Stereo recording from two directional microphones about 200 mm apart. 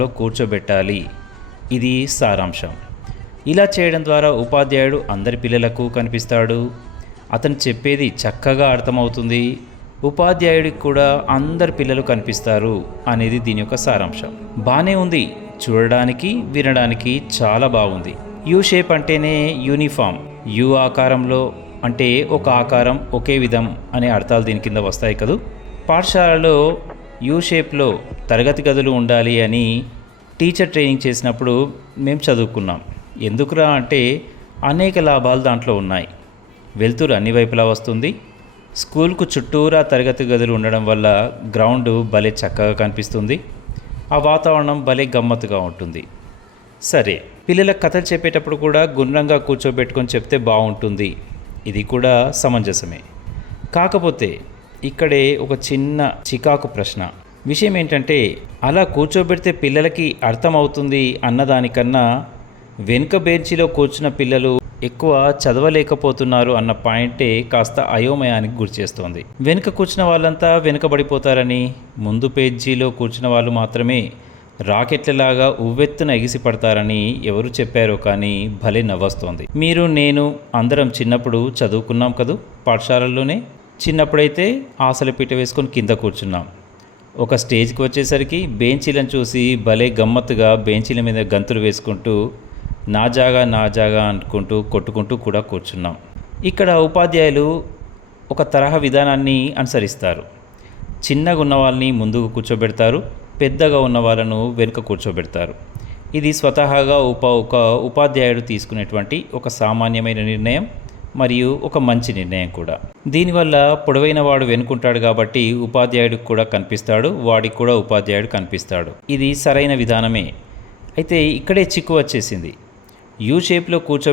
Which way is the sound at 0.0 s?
40° left (ahead or behind).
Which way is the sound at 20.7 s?
40° left (ahead or behind).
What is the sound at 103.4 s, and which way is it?
Speech, 35° left (ahead or behind).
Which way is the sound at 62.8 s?
35° left (ahead or behind).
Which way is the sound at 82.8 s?
40° left (ahead or behind).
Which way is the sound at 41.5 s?
40° left (ahead or behind).